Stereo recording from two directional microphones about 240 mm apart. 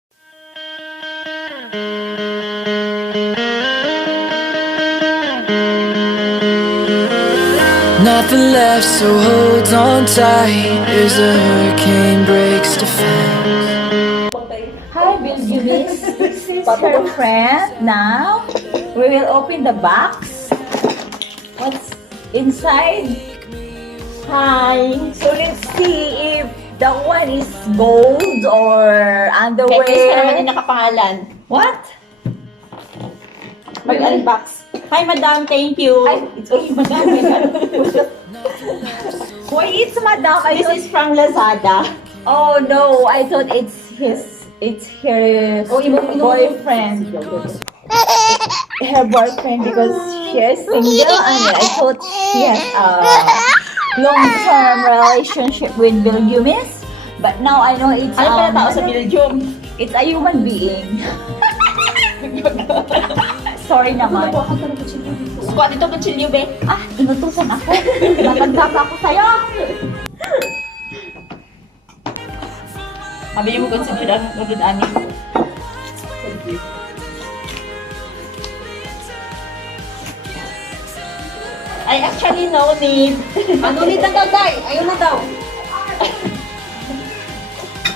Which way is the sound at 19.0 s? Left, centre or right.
Right.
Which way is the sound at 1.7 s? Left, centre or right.
Centre.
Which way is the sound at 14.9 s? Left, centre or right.
Centre.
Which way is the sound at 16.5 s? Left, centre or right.
Centre.